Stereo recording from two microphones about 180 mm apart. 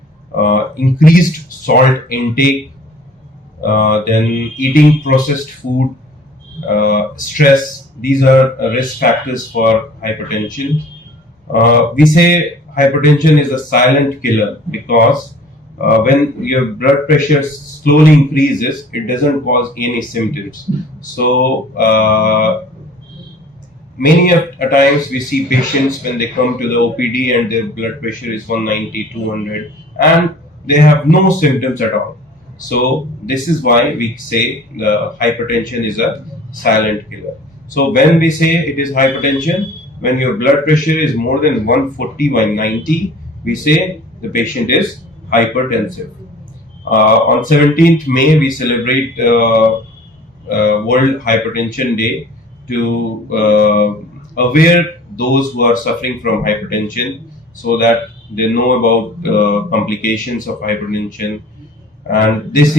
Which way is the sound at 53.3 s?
50° left (ahead or behind).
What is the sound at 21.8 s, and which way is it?
A man's voice, 50° left (ahead or behind).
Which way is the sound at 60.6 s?
50° left (ahead or behind).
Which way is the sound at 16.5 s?
50° left (ahead or behind).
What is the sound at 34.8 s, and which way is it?
A man's voice, 50° left (ahead or behind).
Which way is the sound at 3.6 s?
50° left (ahead or behind).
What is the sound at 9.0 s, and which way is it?
Speech, 55° left (ahead or behind).